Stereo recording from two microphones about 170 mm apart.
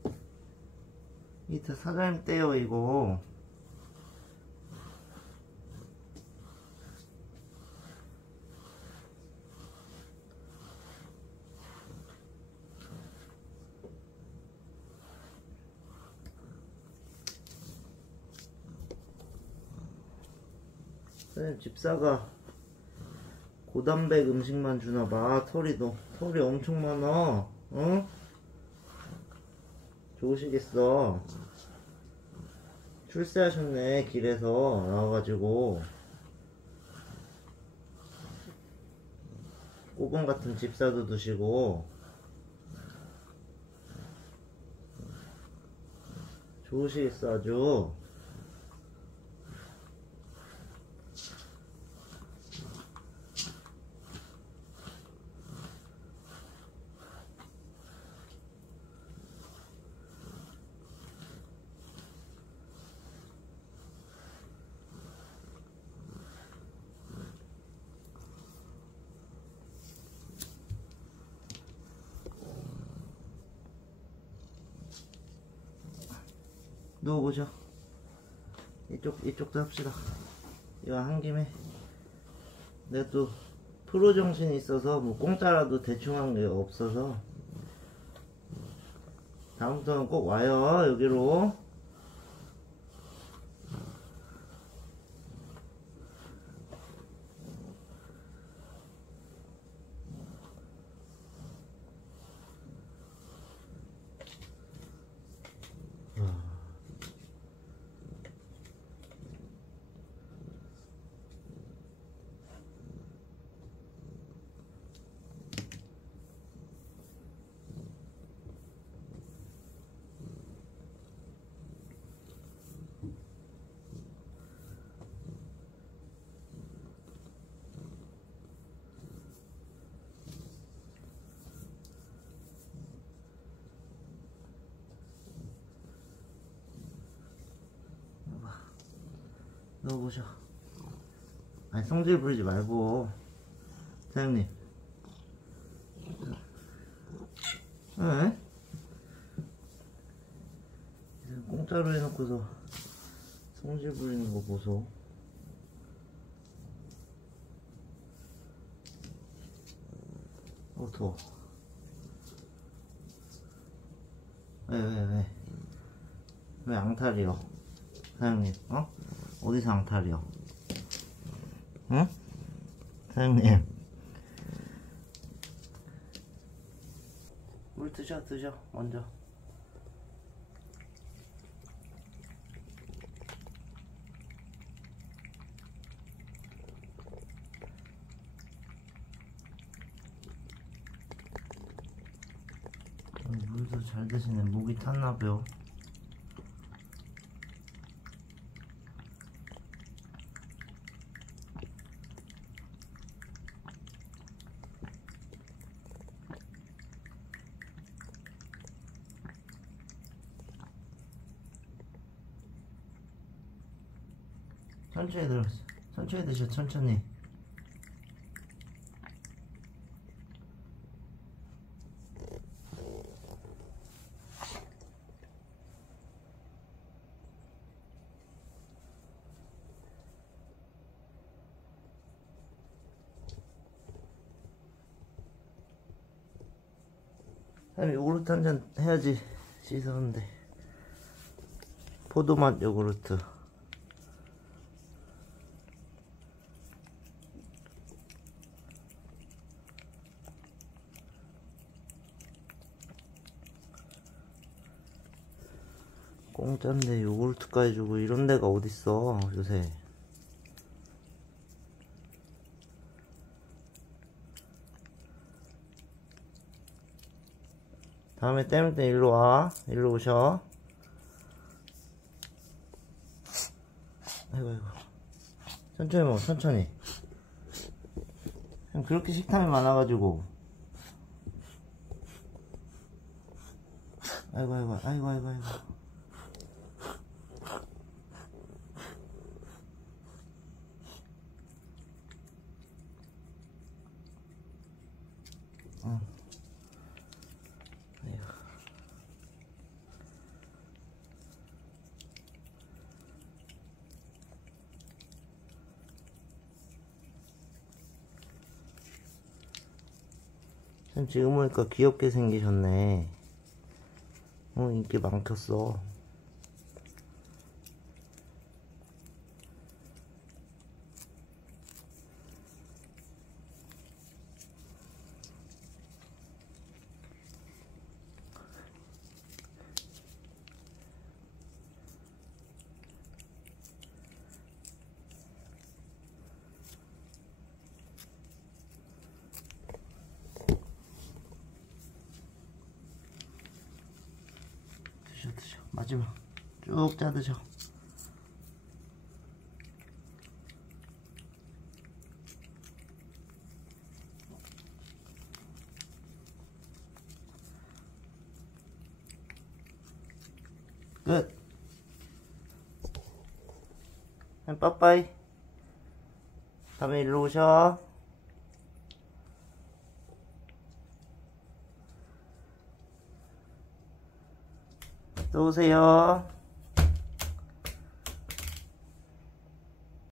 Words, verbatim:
이따 사장님 떼요 이거. 사장님 집사가 고단백 음식만 주나봐. 털이 너 털이 엄청 많아. 어? 좋으시겠어. 출세하셨네. 길에서 나와가지고 꼬봉 같은 집사도 두시고 좋으시겠어 아주. 누워보죠. 이쪽, 이쪽도 합시다. 이거 한 김에. 내가 또 프로 정신이 있어서 뭐 공짜라도 대충 한 게 없어서. 다음부터는 꼭 와요, 여기로. 넣어보셔. 아니 성질 부리지 말고. 사장님. 에? 공짜로 해놓고서 성질 부리는 거 보소. 어 더워. 왜 왜 왜 왜 앙탈이요 사장님? 어? 어디서 앙탈이요? 응? 사장님 물 드셔 드셔 먼저. 물도 잘 드시네. 목이 탔나봐요. 천천히 들어가세요. 천천히 드셔. 천천히. 다음에 요구르트 한 잔 해야지 씻었는데. 포도맛 요구르트. 공짜인데 요구르트까지 주고 이런 데가 어딨어 요새. 다음에 때밀 때 일로 와. 일로 오셔. 아이고 아이고. 천천히 먹어. 천천히. 그렇게 식탐이 많아가지고. 아이고 아이고 아이고 아이고 아이고. 응. 아이고. 참 지금 보니까 귀엽게 생기셨네. 어, 인기 많겠어. 드셔 드셔. 마지막 쭉 짜 드셔. 끝. 빠빠이. 다음에 일로 오셔. 또 오세요.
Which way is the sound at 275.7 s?
20° left (ahead or behind).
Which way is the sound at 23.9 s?
15° left (ahead or behind).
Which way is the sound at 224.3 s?
10° left (ahead or behind).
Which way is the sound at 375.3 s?
10° left (ahead or behind).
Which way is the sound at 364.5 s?
10° left (ahead or behind).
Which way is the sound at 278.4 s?
10° left (ahead or behind).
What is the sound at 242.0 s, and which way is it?
Speech, 20° left (ahead or behind).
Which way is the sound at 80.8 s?
25° left (ahead or behind).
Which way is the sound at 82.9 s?
25° left (ahead or behind).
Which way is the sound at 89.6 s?
25° left (ahead or behind).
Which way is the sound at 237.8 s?
10° left (ahead or behind).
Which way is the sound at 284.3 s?
30° left (ahead or behind).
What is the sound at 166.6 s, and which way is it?
Speech, 30° left (ahead or behind).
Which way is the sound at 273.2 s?
20° left (ahead or behind).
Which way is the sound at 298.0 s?
30° left (ahead or behind).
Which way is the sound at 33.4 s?
15° left (ahead or behind).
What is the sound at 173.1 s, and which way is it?
Speech, 45° left (ahead or behind).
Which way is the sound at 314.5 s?
20° left (ahead or behind).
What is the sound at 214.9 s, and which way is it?
Speech, 30° right (ahead or behind).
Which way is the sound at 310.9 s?
25° left (ahead or behind).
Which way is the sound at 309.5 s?
35° left (ahead or behind).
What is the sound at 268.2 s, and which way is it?
Speech, 20° left (ahead or behind).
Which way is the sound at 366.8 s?
10° left (ahead or behind).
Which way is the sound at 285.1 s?
25° left (ahead or behind).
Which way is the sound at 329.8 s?
20° left (ahead or behind).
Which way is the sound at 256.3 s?
20° left (ahead or behind).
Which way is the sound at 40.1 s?
10° left (ahead or behind).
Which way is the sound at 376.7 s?
5° right (ahead or behind).